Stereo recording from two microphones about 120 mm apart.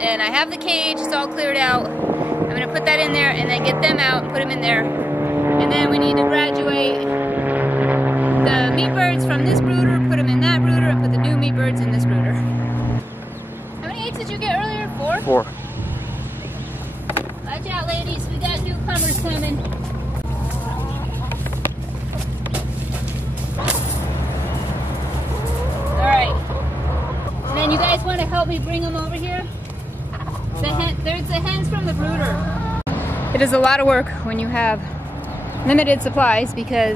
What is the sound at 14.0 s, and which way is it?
Speech, 5° left (ahead or behind).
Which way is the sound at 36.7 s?
5° right (ahead or behind).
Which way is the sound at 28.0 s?
15° right (ahead or behind).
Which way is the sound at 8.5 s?
5° left (ahead or behind).